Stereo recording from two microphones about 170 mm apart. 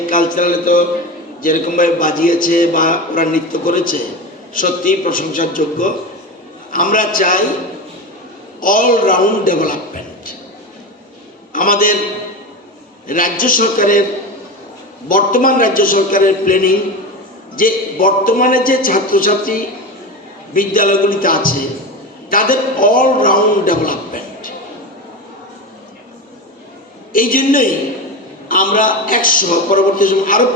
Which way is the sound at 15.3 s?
55° left (ahead or behind).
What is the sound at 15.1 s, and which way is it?
A man's voice, 55° left (ahead or behind).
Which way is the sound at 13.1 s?
55° left (ahead or behind).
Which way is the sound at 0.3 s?
55° left (ahead or behind).